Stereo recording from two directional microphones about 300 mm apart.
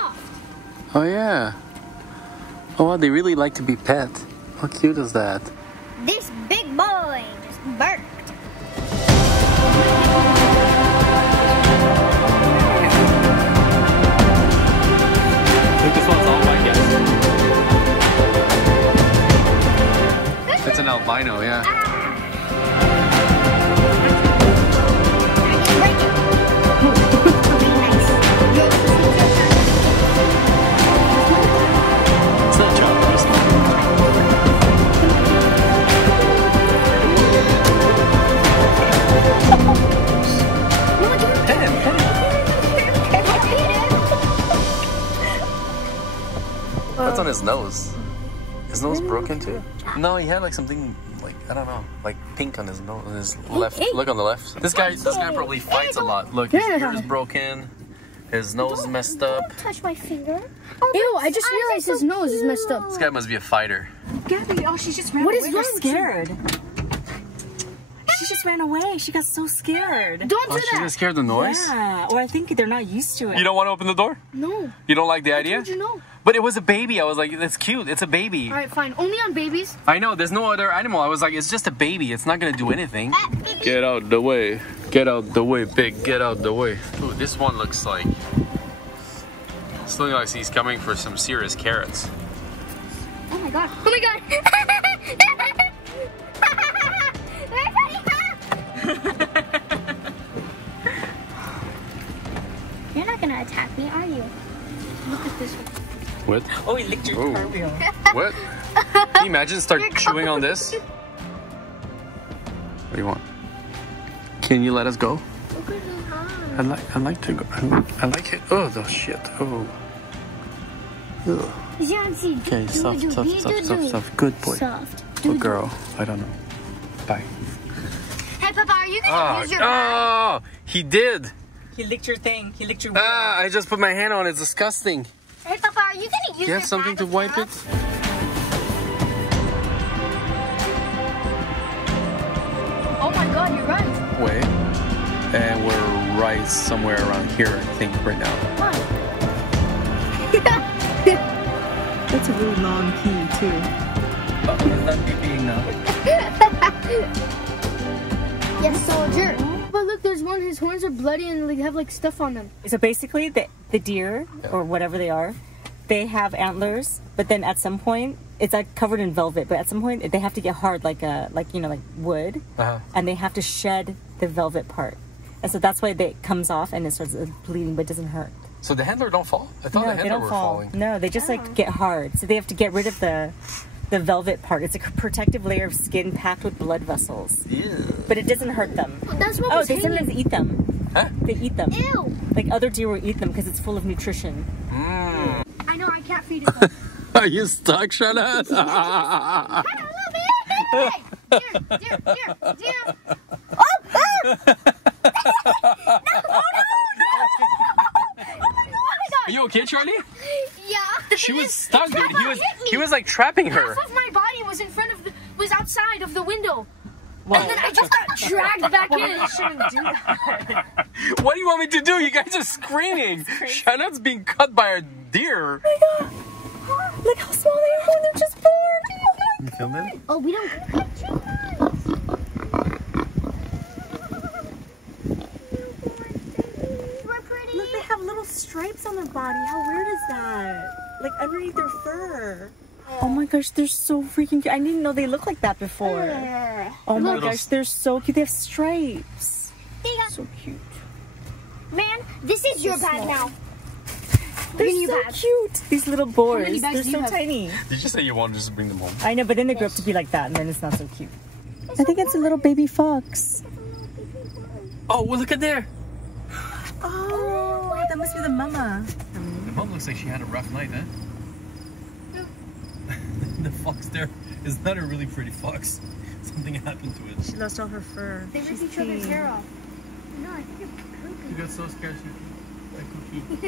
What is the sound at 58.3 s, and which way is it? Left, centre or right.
Speech, centre.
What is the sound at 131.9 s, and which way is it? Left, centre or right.
Speech, centre.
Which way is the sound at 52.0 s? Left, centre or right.
Centre.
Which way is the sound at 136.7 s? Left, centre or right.
Centre.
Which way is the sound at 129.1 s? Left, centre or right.
Centre.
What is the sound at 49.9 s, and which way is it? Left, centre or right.
Speech, centre.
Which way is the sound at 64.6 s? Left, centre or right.
Right.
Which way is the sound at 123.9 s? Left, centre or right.
Centre.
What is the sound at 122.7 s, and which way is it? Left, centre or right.
Speech, right.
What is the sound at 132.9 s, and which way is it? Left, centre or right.
Speech, centre.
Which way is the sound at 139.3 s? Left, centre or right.
Centre.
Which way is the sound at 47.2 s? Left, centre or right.
Centre.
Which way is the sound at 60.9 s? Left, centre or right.
Centre.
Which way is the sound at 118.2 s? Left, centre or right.
Centre.